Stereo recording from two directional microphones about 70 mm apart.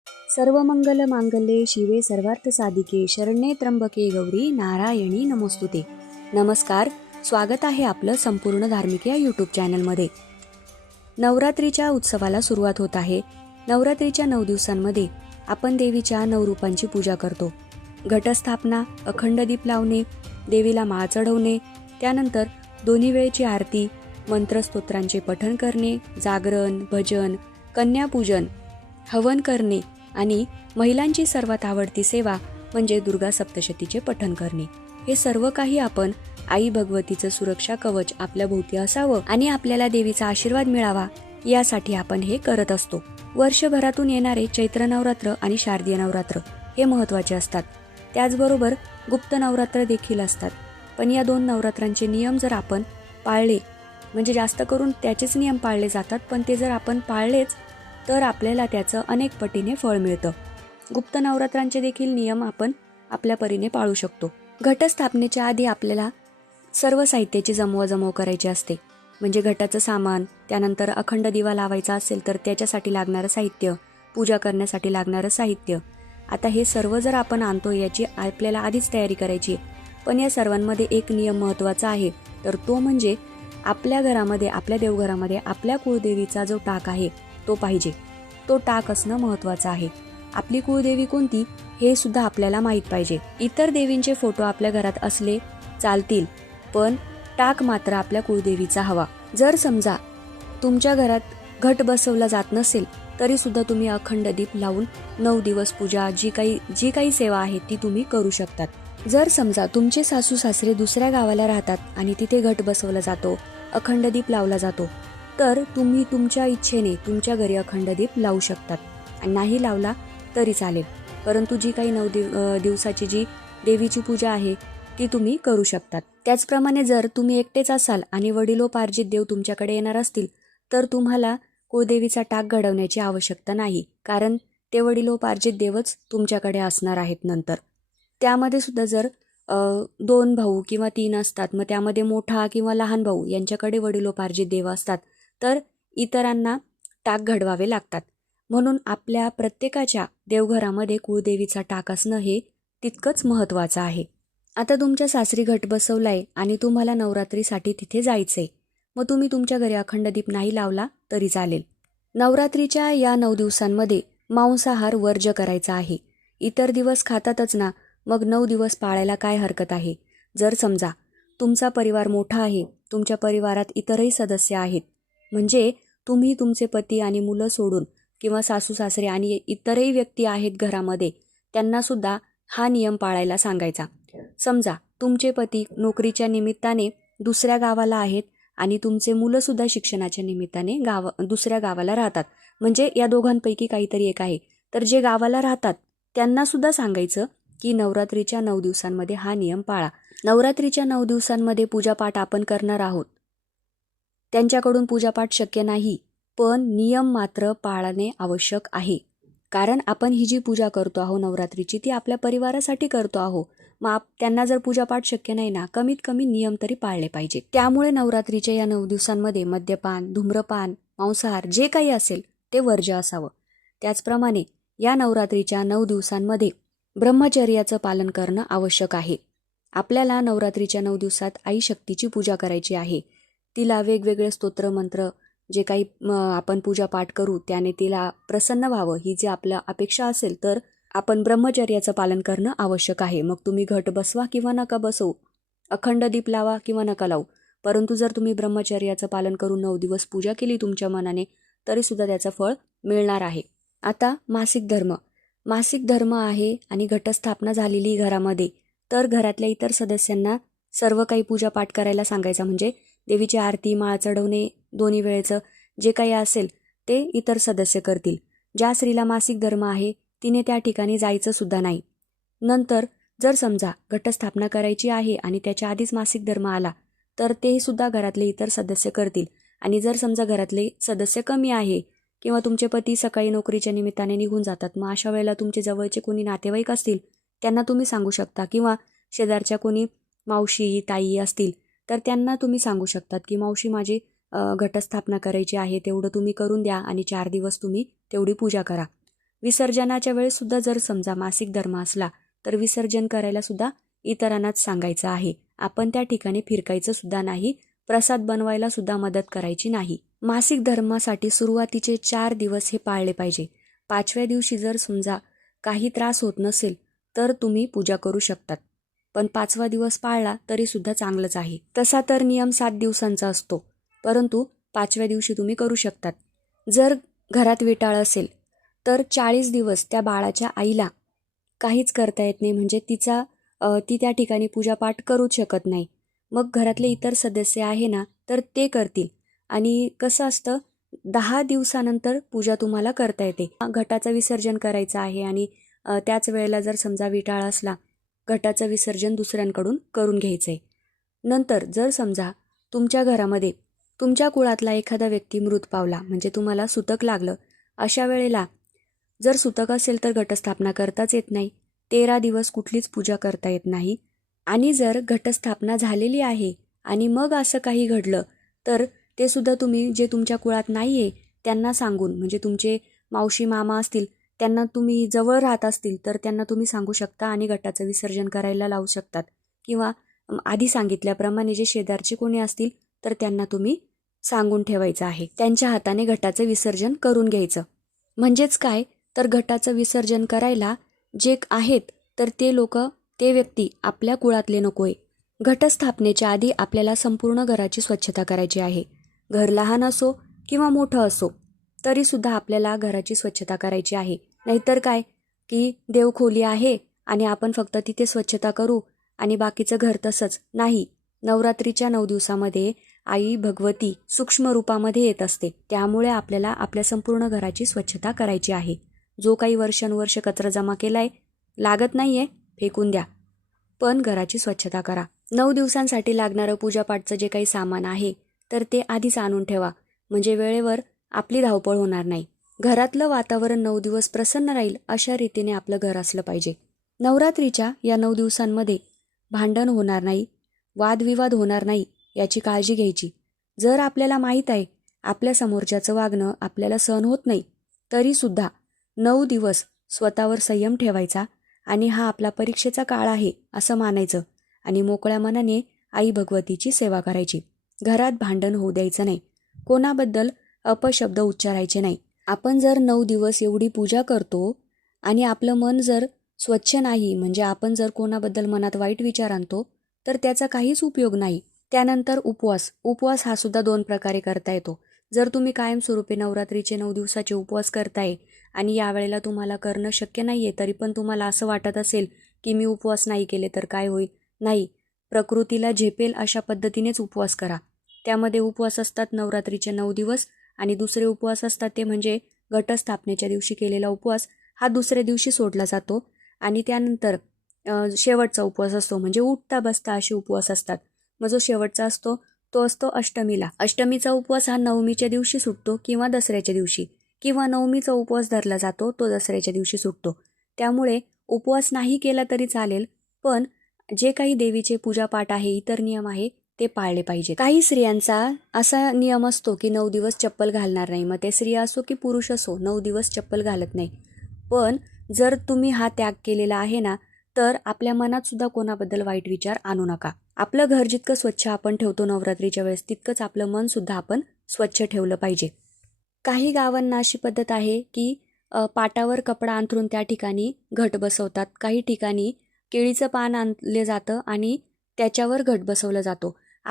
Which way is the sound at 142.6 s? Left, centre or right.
Centre.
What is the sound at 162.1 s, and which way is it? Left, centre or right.
Speech, left.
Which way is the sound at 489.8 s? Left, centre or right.
Centre.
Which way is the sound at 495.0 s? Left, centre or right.
Left.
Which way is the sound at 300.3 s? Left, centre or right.
Left.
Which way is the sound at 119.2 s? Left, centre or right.
Left.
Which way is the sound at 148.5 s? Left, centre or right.
Left.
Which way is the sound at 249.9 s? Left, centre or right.
Centre.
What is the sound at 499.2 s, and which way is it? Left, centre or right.
Speech, left.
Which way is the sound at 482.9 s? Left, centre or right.
Left.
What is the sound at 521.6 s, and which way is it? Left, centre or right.
A woman's voice, left.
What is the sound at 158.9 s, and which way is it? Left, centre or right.
Speech, left.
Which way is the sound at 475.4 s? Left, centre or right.
Left.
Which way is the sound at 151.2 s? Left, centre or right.
Centre.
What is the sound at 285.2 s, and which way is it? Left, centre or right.
A woman's voice, left.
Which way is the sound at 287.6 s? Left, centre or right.
Left.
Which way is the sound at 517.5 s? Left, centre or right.
Left.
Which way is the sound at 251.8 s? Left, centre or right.
Left.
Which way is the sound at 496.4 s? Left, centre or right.
Left.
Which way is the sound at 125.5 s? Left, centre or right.
Left.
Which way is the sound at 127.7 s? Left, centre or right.
Left.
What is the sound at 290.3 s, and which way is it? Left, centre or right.
A woman's voice, left.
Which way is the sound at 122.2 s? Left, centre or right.
Left.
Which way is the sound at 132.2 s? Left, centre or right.
Left.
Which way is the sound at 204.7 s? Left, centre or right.
Left.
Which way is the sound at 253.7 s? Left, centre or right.
Left.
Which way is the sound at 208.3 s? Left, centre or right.
Left.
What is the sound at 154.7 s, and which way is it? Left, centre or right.
Speech, left.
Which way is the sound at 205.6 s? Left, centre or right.
Left.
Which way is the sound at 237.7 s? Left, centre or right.
Left.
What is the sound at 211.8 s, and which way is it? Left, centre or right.
A woman's voice, left.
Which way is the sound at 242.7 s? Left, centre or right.
Left.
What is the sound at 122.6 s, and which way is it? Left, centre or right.
A woman's voice, left.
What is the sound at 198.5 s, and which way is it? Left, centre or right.
A woman's voice, left.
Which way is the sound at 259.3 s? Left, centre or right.
Left.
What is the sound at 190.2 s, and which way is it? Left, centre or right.
Speech, left.